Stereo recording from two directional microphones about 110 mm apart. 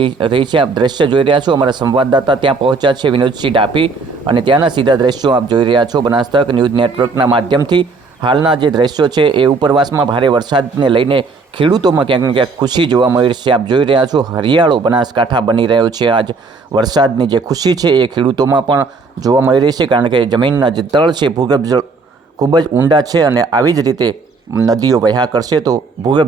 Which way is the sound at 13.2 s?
40° right (ahead or behind).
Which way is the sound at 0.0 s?
50° right (ahead or behind).